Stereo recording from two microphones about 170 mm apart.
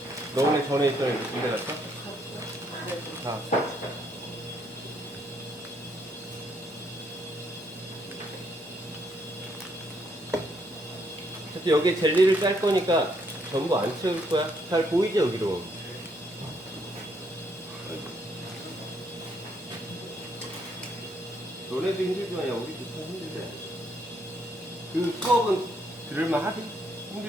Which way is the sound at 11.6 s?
25° right (ahead or behind).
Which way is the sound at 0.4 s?
20° right (ahead or behind).